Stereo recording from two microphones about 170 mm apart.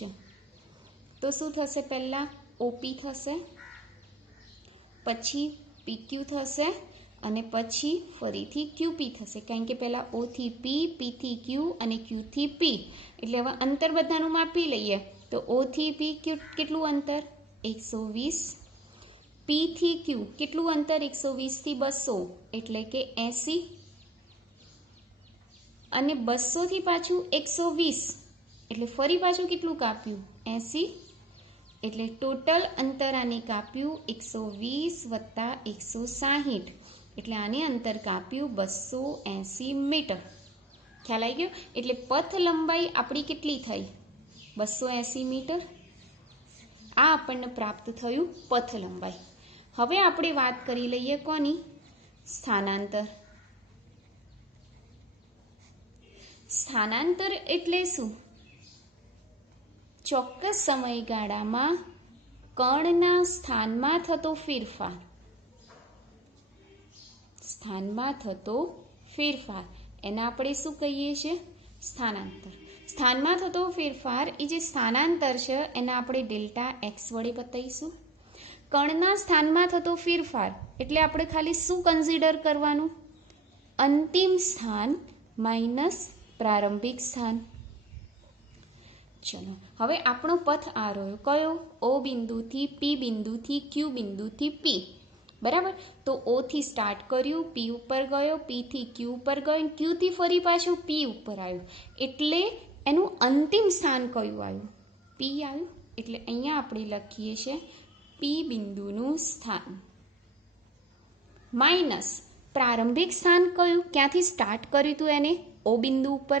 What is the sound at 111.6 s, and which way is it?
A woman's voice, 35° right (ahead or behind).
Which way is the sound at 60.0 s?
40° right (ahead or behind).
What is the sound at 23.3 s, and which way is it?
A woman's voice, 30° right (ahead or behind).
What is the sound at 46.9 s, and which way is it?
A woman's voice, 30° right (ahead or behind).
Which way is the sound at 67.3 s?
35° right (ahead or behind).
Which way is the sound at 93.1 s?
30° right (ahead or behind).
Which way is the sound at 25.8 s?
35° right (ahead or behind).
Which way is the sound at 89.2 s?
35° right (ahead or behind).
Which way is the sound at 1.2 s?
30° right (ahead or behind).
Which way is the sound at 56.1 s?
40° right (ahead or behind).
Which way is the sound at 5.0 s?
35° right (ahead or behind).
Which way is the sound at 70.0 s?
35° right (ahead or behind).